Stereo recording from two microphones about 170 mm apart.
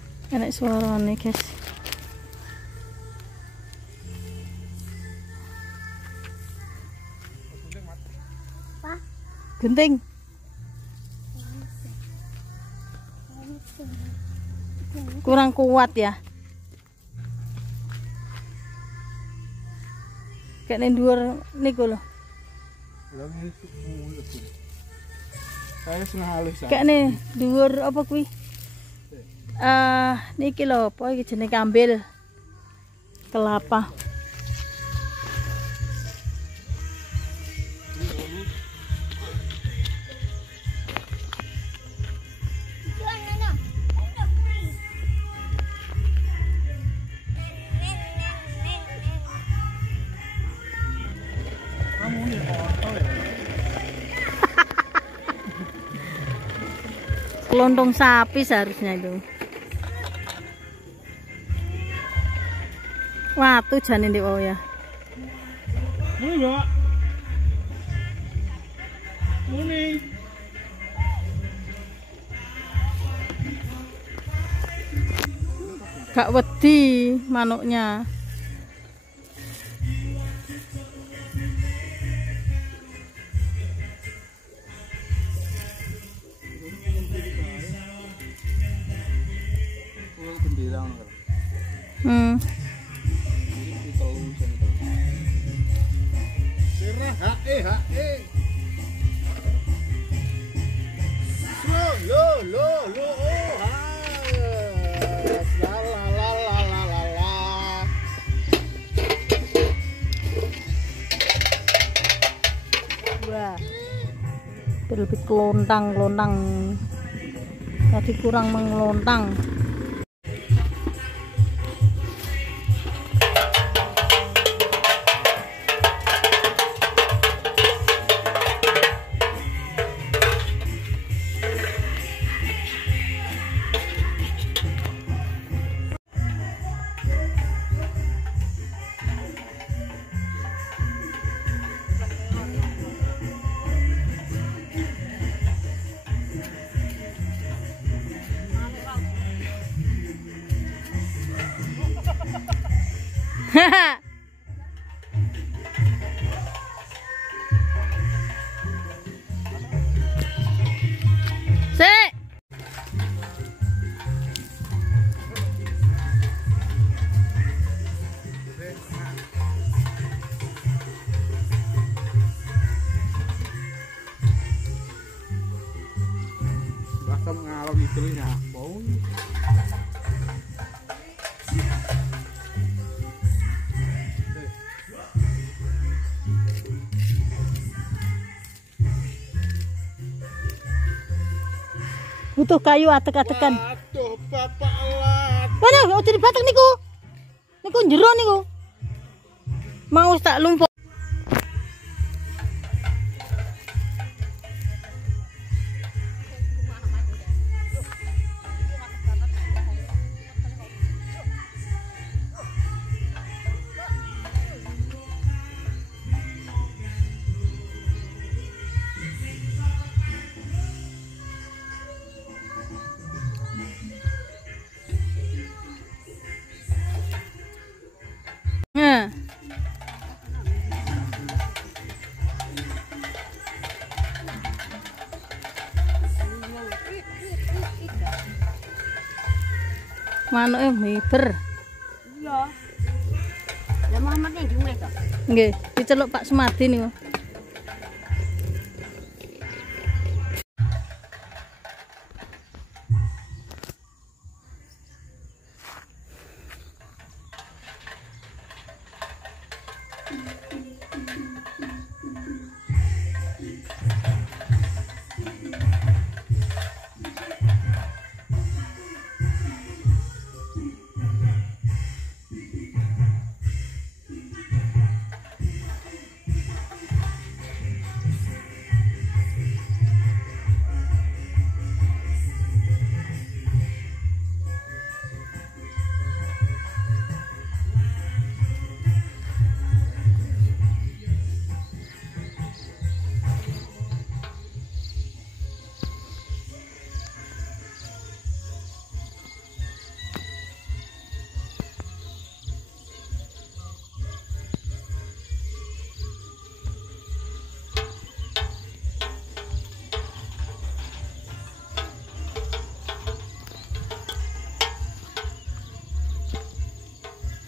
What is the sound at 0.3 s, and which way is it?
Speech, centre (ahead or behind).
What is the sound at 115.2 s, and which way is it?
Speech, 5° left (ahead or behind).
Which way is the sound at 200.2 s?
10° right (ahead or behind).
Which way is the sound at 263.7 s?
5° right (ahead or behind).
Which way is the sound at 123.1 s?
15° right (ahead or behind).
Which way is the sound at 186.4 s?
55° left (ahead or behind).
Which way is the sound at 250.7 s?
15° right (ahead or behind).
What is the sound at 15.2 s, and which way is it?
Speech, 5° left (ahead or behind).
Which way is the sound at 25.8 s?
40° left (ahead or behind).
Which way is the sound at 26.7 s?
10° left (ahead or behind).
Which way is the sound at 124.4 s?
35° right (ahead or behind).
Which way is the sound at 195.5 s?
35° right (ahead or behind).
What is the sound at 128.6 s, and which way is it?
Music, centre (ahead or behind).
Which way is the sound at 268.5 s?
60° left (ahead or behind).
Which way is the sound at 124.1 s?
10° right (ahead or behind).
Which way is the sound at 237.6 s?
15° right (ahead or behind).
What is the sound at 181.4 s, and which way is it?
Music, 10° right (ahead or behind).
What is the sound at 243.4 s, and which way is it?
Stir, 15° right (ahead or behind).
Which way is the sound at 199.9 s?
35° right (ahead or behind).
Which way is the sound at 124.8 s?
20° right (ahead or behind).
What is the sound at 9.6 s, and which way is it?
Speech, 15° left (ahead or behind).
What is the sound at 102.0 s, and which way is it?
Music, 50° right (ahead or behind).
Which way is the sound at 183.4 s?
65° left (ahead or behind).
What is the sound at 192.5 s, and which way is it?
Speech, 35° right (ahead or behind).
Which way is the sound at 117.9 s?
10° left (ahead or behind).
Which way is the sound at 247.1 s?
10° left (ahead or behind).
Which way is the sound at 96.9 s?
60° right (ahead or behind).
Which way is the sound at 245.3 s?
Centre (ahead or behind).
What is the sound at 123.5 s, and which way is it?
Music, 30° right (ahead or behind).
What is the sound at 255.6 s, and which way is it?
Walk, 15° left (ahead or behind).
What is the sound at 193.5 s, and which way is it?
Music, 75° right (ahead or behind).